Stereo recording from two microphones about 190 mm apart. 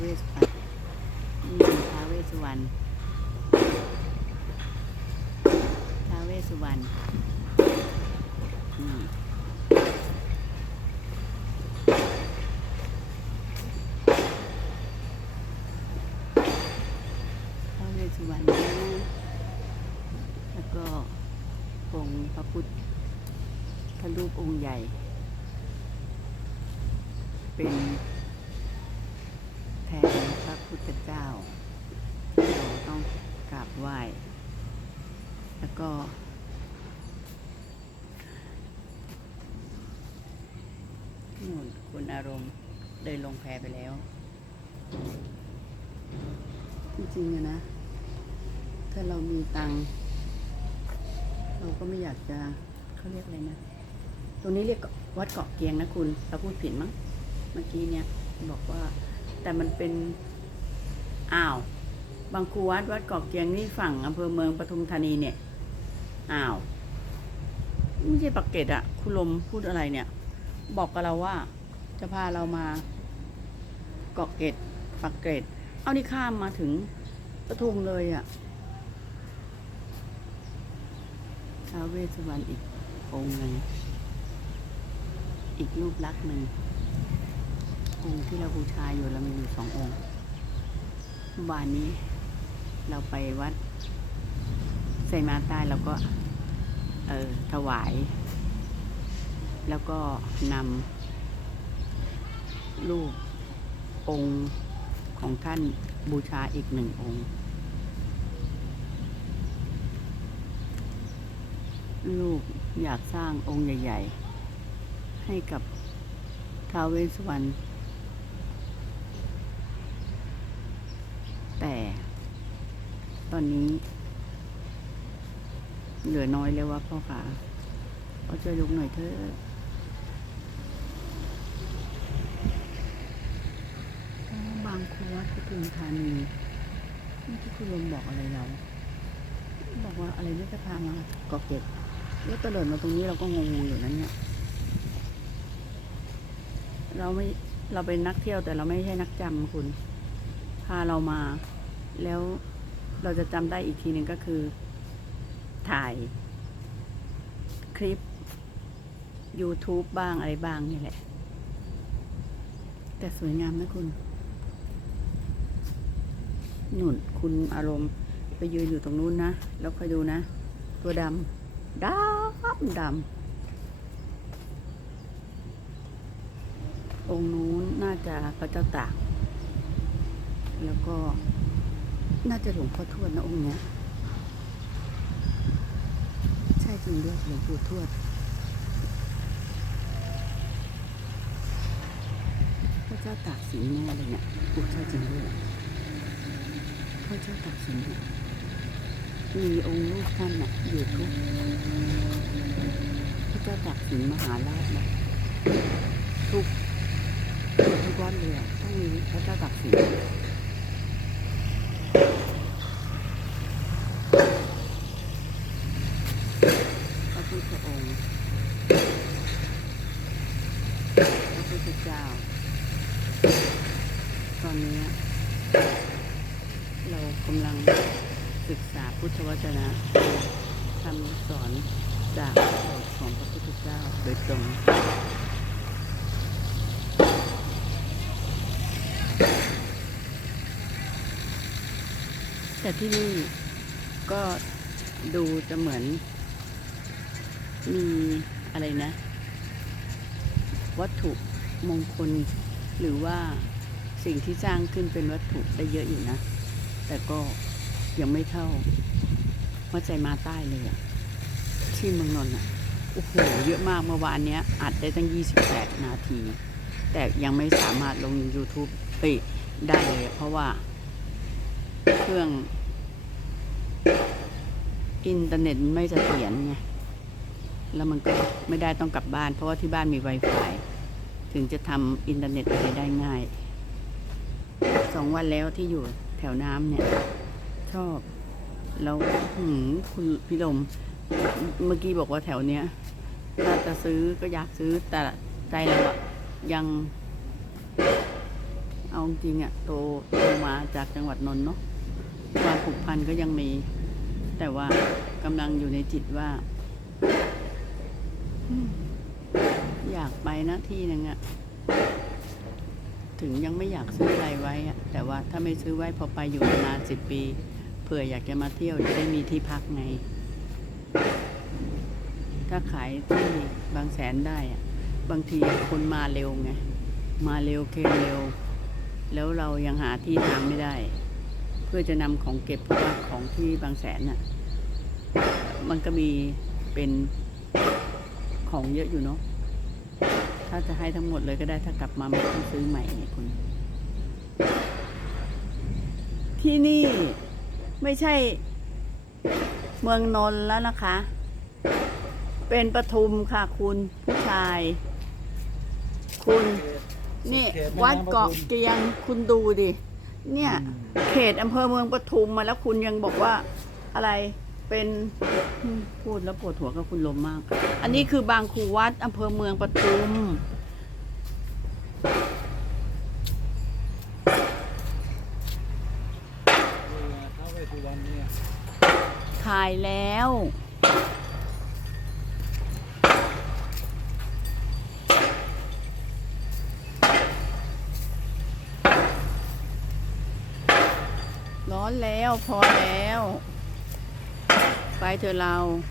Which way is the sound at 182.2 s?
15° right (ahead or behind).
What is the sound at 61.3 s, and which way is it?
A woman's voice, 10° right (ahead or behind).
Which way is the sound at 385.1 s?
30° left (ahead or behind).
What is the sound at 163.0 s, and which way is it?
Speech, 10° right (ahead or behind).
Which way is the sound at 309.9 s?
Centre (ahead or behind).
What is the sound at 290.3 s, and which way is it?
Speech, centre (ahead or behind).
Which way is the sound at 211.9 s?
40° right (ahead or behind).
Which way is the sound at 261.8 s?
65° left (ahead or behind).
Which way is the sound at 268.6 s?
Centre (ahead or behind).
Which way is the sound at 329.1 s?
Centre (ahead or behind).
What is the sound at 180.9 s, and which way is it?
Speech, 15° right (ahead or behind).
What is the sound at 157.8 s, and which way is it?
Speech, 10° right (ahead or behind).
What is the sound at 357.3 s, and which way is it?
Speech, 20° right (ahead or behind).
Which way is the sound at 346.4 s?
10° right (ahead or behind).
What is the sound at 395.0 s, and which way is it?
Speech, centre (ahead or behind).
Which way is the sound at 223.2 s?
60° left (ahead or behind).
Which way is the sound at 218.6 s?
60° left (ahead or behind).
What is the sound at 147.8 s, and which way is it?
Speech, 5° right (ahead or behind).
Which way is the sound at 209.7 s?
55° right (ahead or behind).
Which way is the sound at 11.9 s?
5° right (ahead or behind).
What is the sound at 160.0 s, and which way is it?
Speech, 5° right (ahead or behind).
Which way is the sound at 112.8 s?
10° right (ahead or behind).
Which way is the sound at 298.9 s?
10° right (ahead or behind).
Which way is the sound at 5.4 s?
10° right (ahead or behind).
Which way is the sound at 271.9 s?
55° left (ahead or behind).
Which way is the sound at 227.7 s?
45° left (ahead or behind).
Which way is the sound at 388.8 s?
5° right (ahead or behind).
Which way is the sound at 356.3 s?
40° right (ahead or behind).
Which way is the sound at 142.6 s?
15° left (ahead or behind).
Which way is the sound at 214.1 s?
20° left (ahead or behind).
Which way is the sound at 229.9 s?
35° left (ahead or behind).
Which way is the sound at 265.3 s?
65° left (ahead or behind).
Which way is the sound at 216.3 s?
55° left (ahead or behind).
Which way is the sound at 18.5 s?
5° right (ahead or behind).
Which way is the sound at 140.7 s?
15° right (ahead or behind).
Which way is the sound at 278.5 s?
Centre (ahead or behind).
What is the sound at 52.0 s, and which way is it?
A woman's voice, 10° right (ahead or behind).